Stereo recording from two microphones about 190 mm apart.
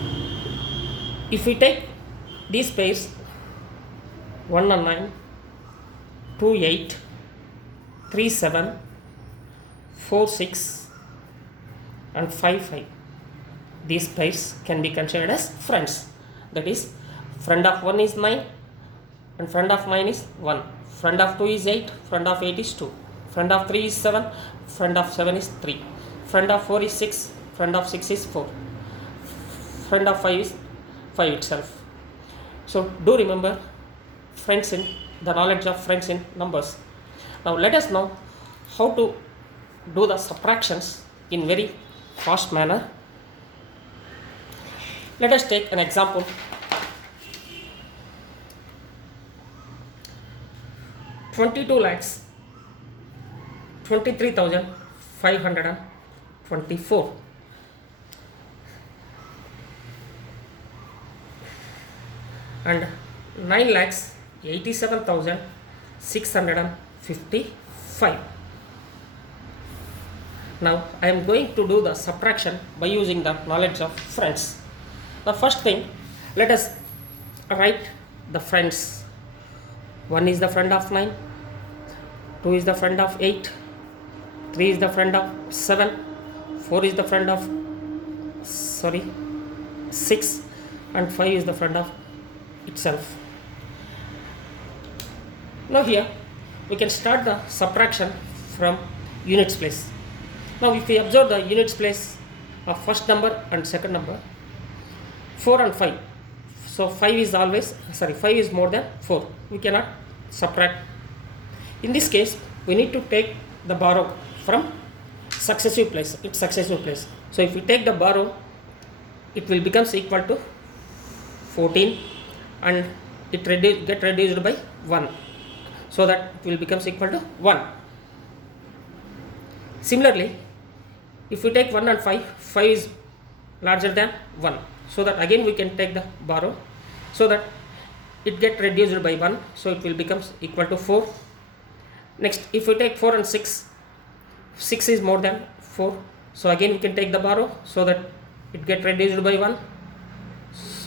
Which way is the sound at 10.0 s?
40° left (ahead or behind).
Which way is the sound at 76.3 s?
45° left (ahead or behind).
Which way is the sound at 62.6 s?
60° left (ahead or behind).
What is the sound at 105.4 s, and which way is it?
Speech, 45° left (ahead or behind).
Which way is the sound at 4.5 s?
45° left (ahead or behind).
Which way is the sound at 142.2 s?
55° left (ahead or behind).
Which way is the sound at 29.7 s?
30° left (ahead or behind).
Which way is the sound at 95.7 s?
40° left (ahead or behind).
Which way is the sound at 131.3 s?
55° left (ahead or behind).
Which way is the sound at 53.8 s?
65° left (ahead or behind).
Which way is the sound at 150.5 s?
55° left (ahead or behind).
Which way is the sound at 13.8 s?
40° left (ahead or behind).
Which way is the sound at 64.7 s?
60° left (ahead or behind).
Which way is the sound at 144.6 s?
55° left (ahead or behind).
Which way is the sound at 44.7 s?
35° left (ahead or behind).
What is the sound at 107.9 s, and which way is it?
Speech, 50° left (ahead or behind).